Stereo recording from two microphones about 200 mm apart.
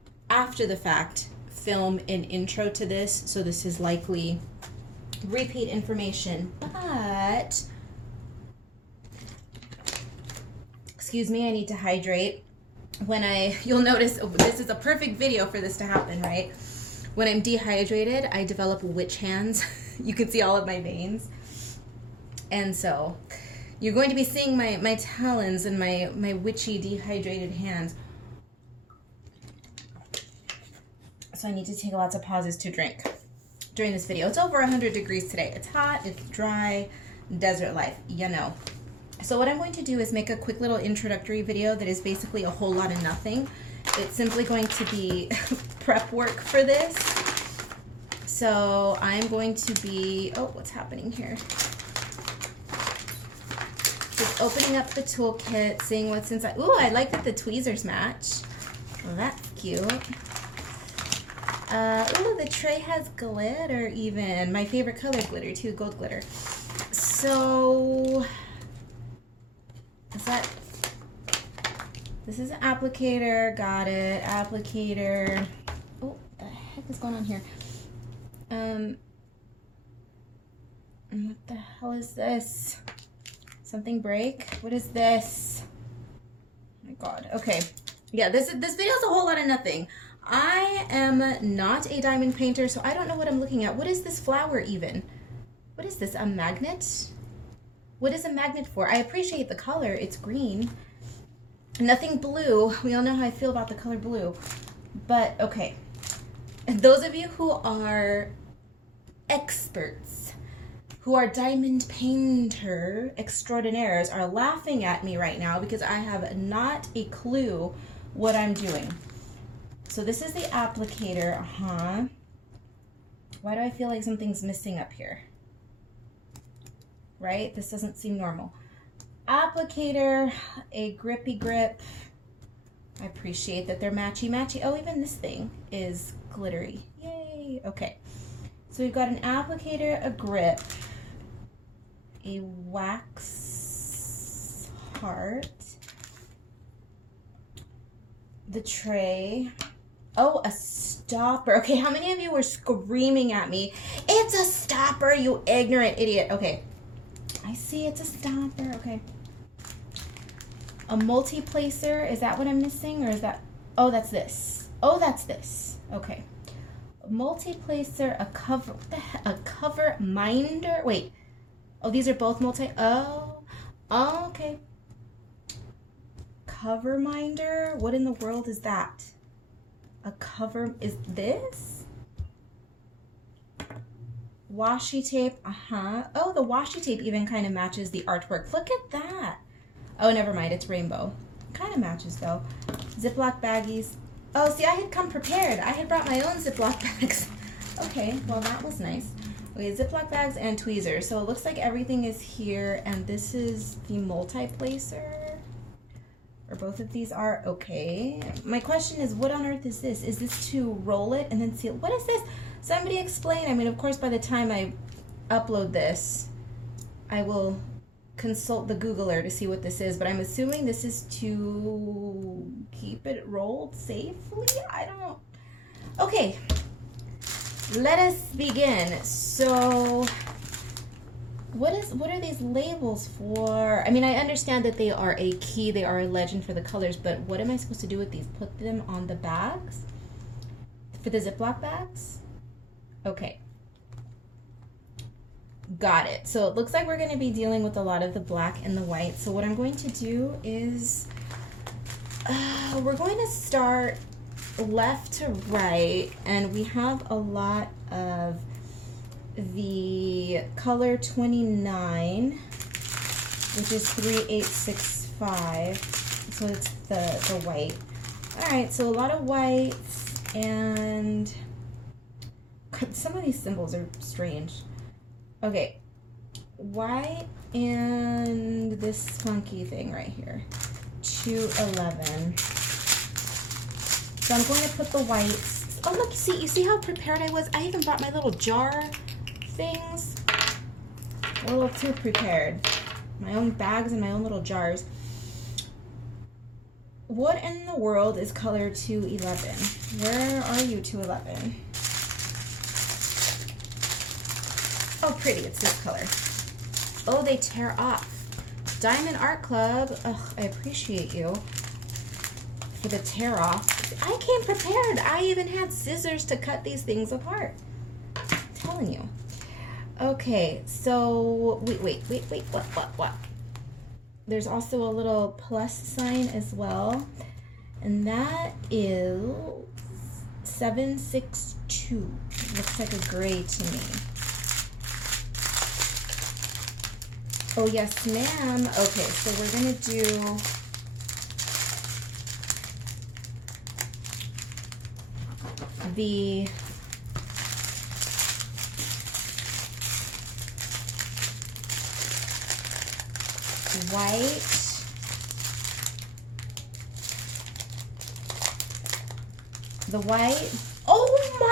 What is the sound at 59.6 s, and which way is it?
A woman's voice, 40° right (ahead or behind).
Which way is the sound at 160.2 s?
5° right (ahead or behind).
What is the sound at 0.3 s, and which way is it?
A woman's voice, 30° right (ahead or behind).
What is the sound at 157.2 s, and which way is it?
Computer keyboard, 30° right (ahead or behind).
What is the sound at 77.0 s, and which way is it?
A woman's voice, 20° right (ahead or behind).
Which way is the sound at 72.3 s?
40° right (ahead or behind).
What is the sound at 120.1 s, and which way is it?
A woman's voice, 30° right (ahead or behind).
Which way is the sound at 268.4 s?
35° right (ahead or behind).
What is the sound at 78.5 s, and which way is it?
Speech, 30° right (ahead or behind).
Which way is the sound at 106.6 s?
40° right (ahead or behind).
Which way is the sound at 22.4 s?
40° right (ahead or behind).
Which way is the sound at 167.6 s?
30° right (ahead or behind).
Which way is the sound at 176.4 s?
30° right (ahead or behind).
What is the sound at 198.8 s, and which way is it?
Speech, 40° right (ahead or behind).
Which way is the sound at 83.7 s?
30° right (ahead or behind).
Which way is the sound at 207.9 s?
5° right (ahead or behind).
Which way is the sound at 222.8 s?
35° right (ahead or behind).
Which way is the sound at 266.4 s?
20° right (ahead or behind).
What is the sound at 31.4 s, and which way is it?
A woman's voice, 30° right (ahead or behind).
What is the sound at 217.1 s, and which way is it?
A woman's voice, 35° right (ahead or behind).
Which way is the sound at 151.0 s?
30° right (ahead or behind).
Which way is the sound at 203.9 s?
30° right (ahead or behind).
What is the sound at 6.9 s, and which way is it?
A woman's voice, 40° right (ahead or behind).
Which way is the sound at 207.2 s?
35° right (ahead or behind).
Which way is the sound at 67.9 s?
40° right (ahead or behind).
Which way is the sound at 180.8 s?
35° right (ahead or behind).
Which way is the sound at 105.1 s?
30° right (ahead or behind).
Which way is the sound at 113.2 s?
35° right (ahead or behind).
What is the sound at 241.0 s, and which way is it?
Speech, 30° right (ahead or behind).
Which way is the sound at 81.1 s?
30° right (ahead or behind).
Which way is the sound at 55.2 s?
45° right (ahead or behind).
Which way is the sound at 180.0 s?
30° right (ahead or behind).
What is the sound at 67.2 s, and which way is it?
A woman's voice, 40° right (ahead or behind).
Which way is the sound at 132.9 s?
35° right (ahead or behind).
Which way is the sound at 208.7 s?
30° right (ahead or behind).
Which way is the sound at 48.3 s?
45° right (ahead or behind).